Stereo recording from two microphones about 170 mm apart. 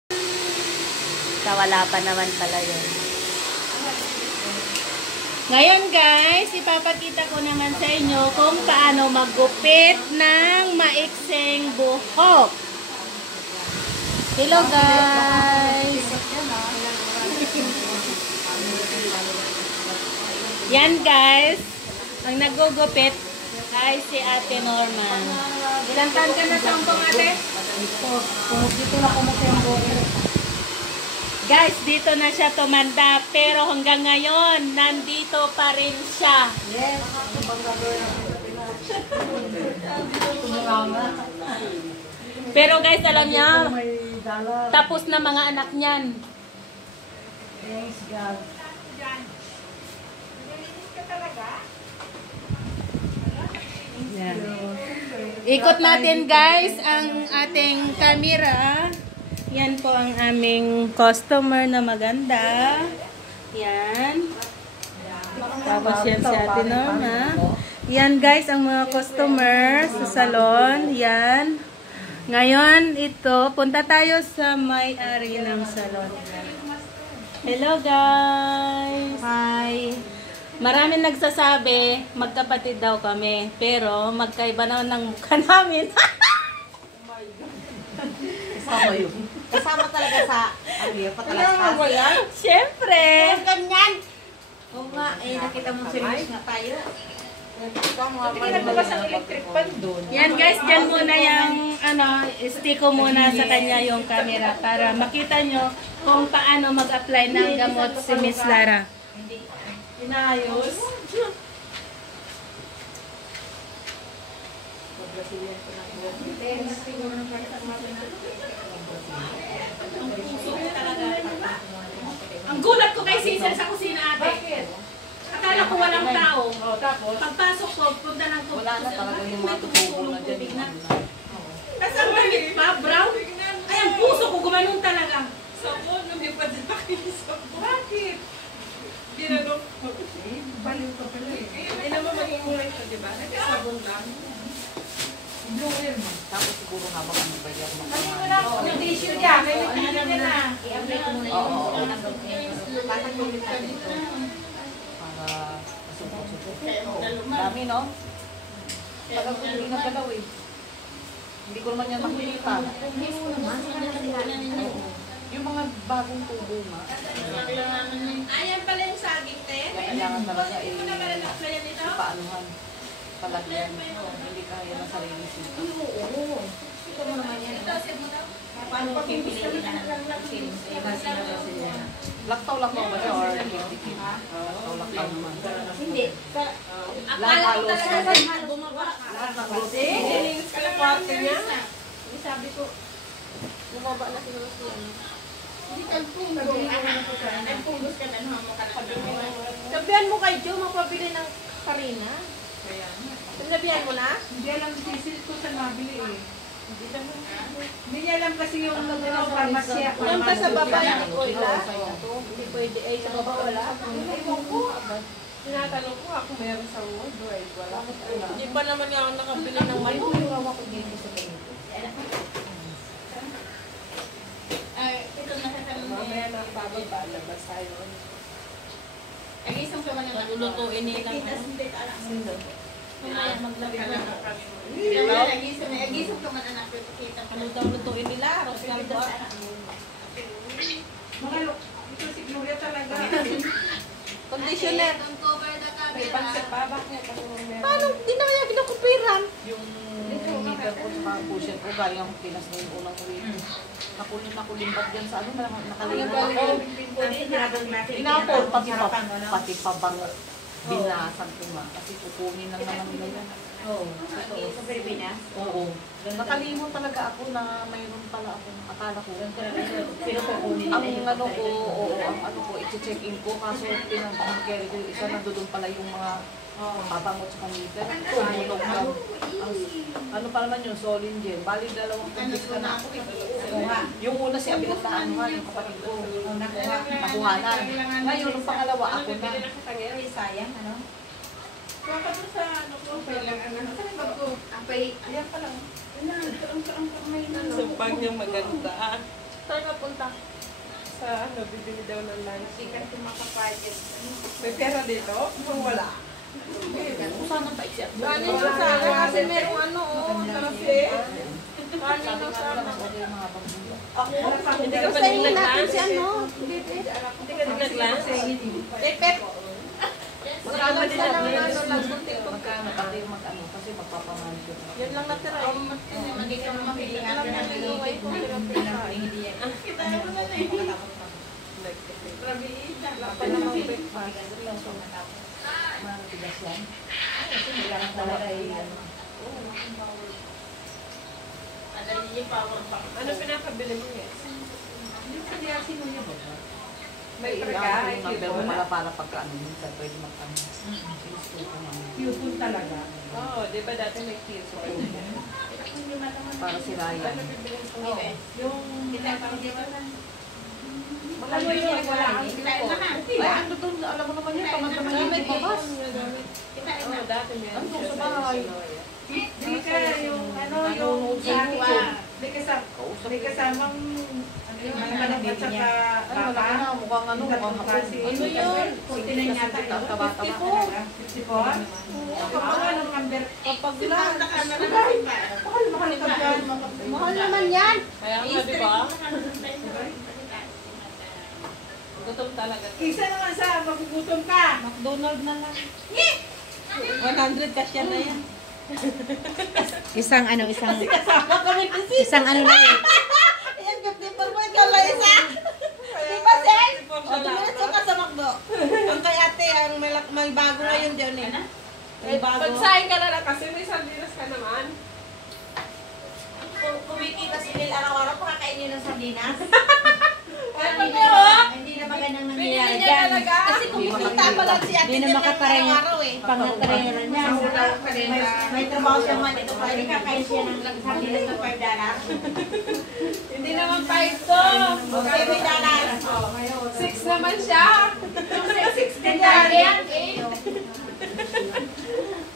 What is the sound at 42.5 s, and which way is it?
A woman's voice, 40° left (ahead or behind).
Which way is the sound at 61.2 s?
15° left (ahead or behind).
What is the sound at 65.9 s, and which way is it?
A woman's voice, 25° left (ahead or behind).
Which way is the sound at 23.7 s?
45° left (ahead or behind).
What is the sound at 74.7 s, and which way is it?
A woman's voice, 40° left (ahead or behind).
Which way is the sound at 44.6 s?
25° left (ahead or behind).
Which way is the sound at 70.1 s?
10° left (ahead or behind).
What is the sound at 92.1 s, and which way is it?
A woman's voice, 50° left (ahead or behind).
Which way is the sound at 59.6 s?
65° right (ahead or behind).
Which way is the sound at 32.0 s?
45° left (ahead or behind).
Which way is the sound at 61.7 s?
35° left (ahead or behind).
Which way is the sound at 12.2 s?
50° right (ahead or behind).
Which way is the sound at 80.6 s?
25° left (ahead or behind).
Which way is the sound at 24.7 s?
35° left (ahead or behind).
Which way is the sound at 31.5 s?
60° left (ahead or behind).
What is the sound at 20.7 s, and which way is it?
Speech, 40° left (ahead or behind).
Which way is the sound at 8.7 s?
45° right (ahead or behind).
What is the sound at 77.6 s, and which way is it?
A woman's voice, 35° left (ahead or behind).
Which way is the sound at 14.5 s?
25° right (ahead or behind).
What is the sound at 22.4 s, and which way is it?
Speech, 60° left (ahead or behind).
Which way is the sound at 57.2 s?
80° right.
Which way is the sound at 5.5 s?
35° right (ahead or behind).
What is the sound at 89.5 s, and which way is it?
A woman's voice, 50° left (ahead or behind).